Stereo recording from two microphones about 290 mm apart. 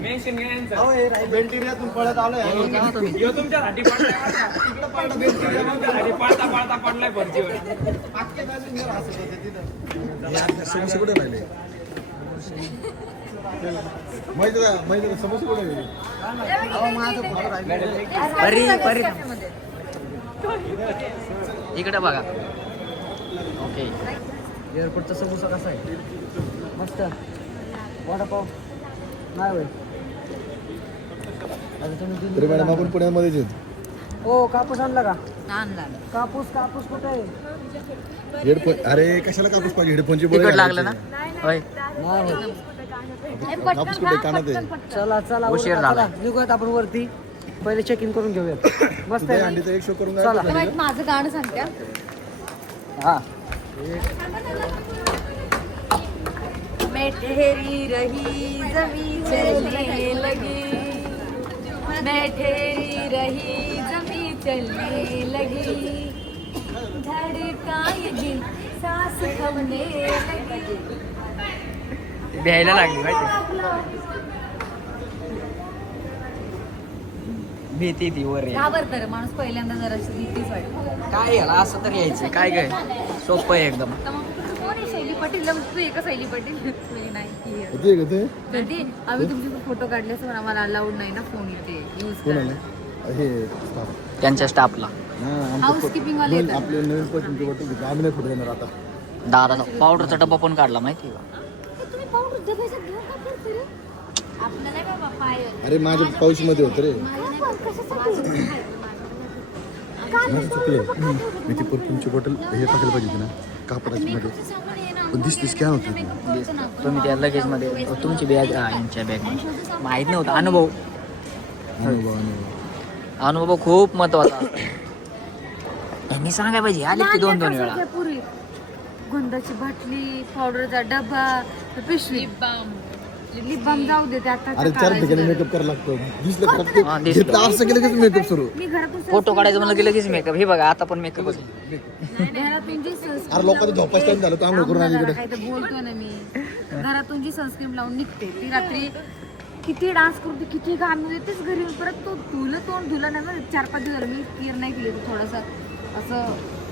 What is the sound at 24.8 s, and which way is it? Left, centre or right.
A man's voice, left.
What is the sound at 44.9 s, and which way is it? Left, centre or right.
Speech, centre.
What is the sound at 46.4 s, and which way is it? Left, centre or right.
Speech, centre.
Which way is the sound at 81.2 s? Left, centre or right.
Centre.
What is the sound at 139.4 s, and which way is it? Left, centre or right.
Speech, centre.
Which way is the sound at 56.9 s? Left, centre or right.
Centre.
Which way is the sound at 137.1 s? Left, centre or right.
Centre.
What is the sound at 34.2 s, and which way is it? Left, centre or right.
Speech, centre.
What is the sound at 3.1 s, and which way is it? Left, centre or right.
Speech, right.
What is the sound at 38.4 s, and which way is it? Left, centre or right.
Speech, right.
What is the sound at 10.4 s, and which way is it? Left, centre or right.
Speech, right.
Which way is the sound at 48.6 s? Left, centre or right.
Right.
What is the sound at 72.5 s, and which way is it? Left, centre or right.
A woman's voice, centre.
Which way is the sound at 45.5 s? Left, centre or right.
Centre.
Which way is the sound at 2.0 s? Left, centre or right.
Centre.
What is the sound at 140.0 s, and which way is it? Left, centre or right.
Speech, centre.